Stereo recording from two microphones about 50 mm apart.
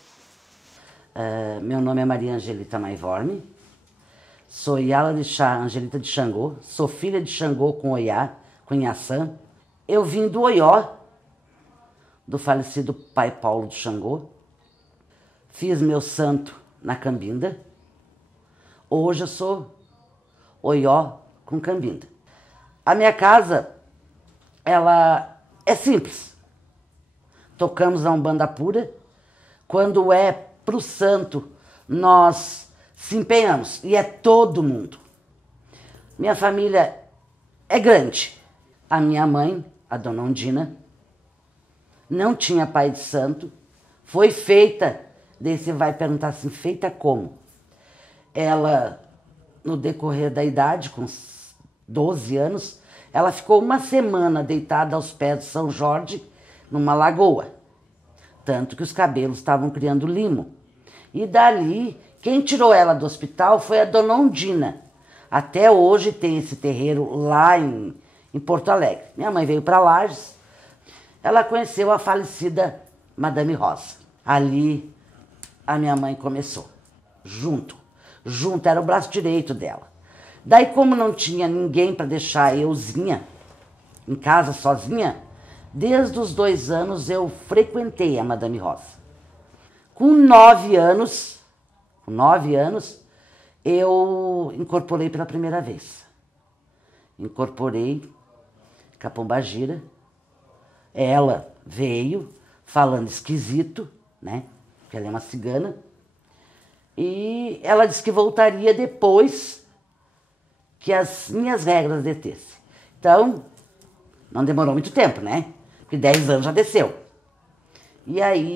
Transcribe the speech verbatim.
Uh, meu nome é Maria Angelita Maivorme, sou Yala de Chá Angelita de Xangô, sou filha de Xangô com Oiá, com Inhaçã. Eu vim do Oió, do falecido pai Paulo de Xangô. Fiz meu santo na Cambinda. Hoje eu sou Oió com Cambinda. A minha casa, ela é simples. Tocamos a Umbanda pura. Quando é para o santo, nós se empenhamos, e é todo mundo. Minha família é grande. A minha mãe, a dona Ondina, não tinha pai de santo, foi feita, daí você vai perguntar assim, feita como? Ela, no decorrer da idade, com doze anos, ela ficou uma semana deitada aos pés de São Jorge, numa lagoa. Tanto que os cabelos estavam criando limo. E dali, quem tirou ela do hospital foi a dona Ondina. Até hoje tem esse terreiro lá em, em Porto Alegre. Minha mãe veio para Lages, ela conheceu a falecida Madame Rosa. Ali, a minha mãe começou, junto. Junto, era o braço direito dela. Daí, como não tinha ninguém para deixar euzinha, em casa sozinha, desde os dois anos eu frequentei a Madame Rosa. Com nove anos, com nove anos, eu incorporei pela primeira vez. Incorporei com a Pombagira. Ela veio falando esquisito, né? Porque ela é uma cigana. E ela disse que voltaria depois que as minhas regras descessem. Então, não demorou muito tempo, né? Porque dez anos já desceu. E aí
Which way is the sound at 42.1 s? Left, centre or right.
Right.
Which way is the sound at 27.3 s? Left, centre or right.
Right.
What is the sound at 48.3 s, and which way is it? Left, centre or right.
A man's voice, right.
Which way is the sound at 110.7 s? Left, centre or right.
Right.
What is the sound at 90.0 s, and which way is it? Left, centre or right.
Speech, right.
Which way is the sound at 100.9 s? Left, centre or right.
Right.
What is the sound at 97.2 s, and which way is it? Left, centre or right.
Speech, right.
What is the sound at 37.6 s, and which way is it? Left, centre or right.
Speech, right.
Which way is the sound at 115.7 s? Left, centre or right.
Right.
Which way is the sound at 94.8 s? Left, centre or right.
Right.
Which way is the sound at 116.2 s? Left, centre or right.
Right.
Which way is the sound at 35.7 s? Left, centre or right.
Right.